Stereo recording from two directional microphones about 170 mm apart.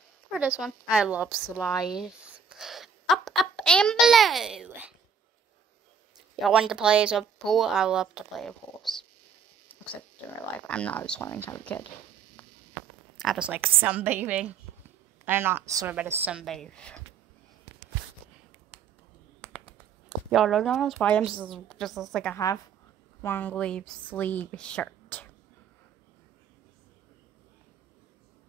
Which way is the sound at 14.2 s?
10° right (ahead or behind).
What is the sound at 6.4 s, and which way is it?
A woman's voice, 5° right (ahead or behind).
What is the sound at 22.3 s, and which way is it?
A woman's voice, 20° left (ahead or behind).